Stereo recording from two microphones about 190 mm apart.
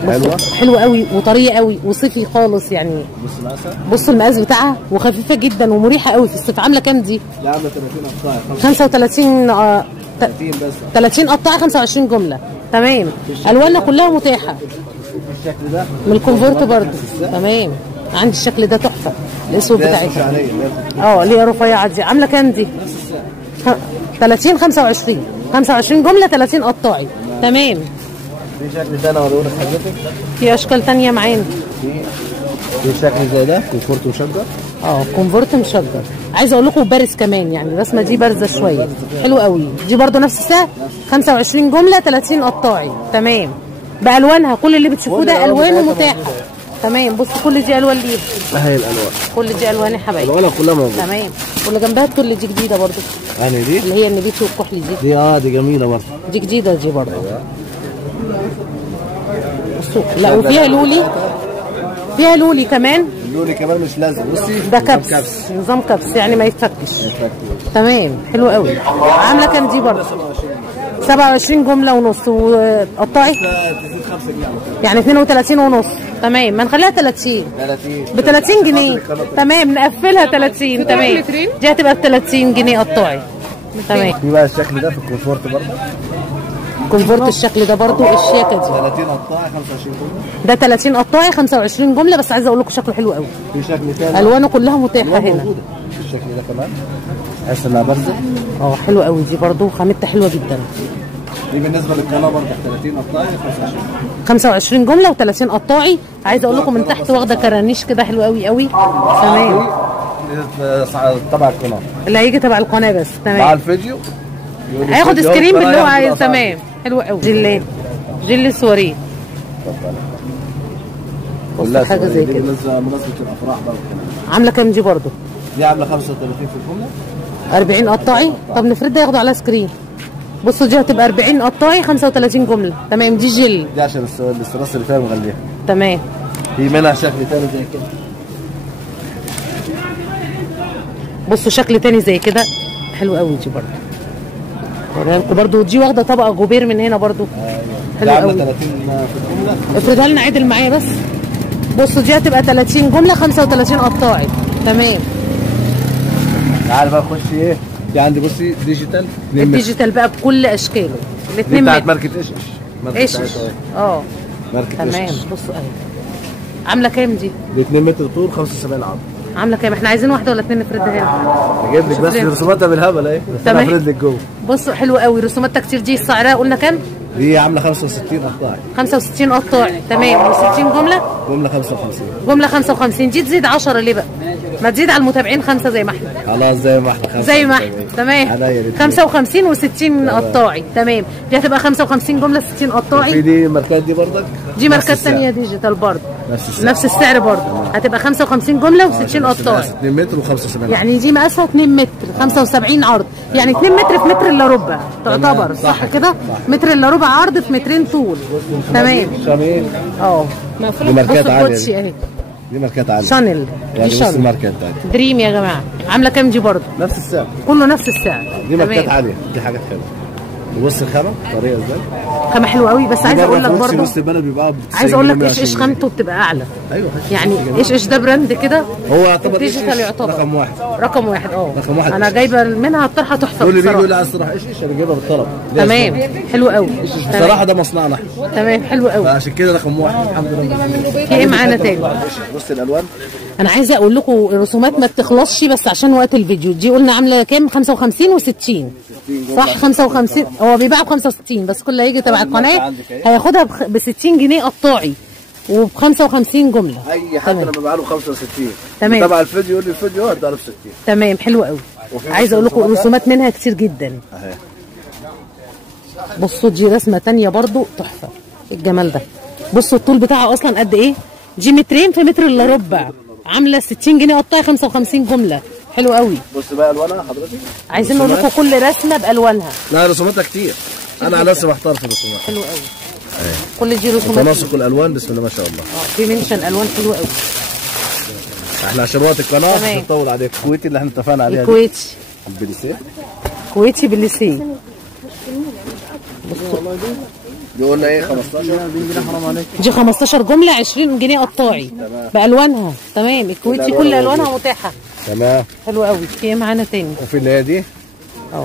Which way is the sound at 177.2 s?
45° right (ahead or behind).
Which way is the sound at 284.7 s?
65° left (ahead or behind).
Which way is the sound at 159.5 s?
Centre (ahead or behind).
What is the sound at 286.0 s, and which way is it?
Speech, 5° right (ahead or behind).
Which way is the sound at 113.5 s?
Centre (ahead or behind).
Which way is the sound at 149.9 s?
35° left (ahead or behind).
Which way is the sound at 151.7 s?
20° left (ahead or behind).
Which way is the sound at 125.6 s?
30° right (ahead or behind).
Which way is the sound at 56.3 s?
25° left (ahead or behind).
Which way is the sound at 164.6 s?
35° left (ahead or behind).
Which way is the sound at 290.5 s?
65° left (ahead or behind).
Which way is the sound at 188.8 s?
Centre (ahead or behind).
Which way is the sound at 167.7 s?
35° left (ahead or behind).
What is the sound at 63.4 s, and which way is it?
Speech, 35° right (ahead or behind).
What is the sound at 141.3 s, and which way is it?
Speech, centre (ahead or behind).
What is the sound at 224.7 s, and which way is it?
Speech, 15° left (ahead or behind).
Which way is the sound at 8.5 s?
20° left (ahead or behind).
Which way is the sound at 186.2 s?
50° right (ahead or behind).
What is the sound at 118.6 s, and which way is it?
Speech, 5° left (ahead or behind).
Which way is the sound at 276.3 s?
5° left (ahead or behind).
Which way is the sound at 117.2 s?
15° left (ahead or behind).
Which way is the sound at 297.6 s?
50° right (ahead or behind).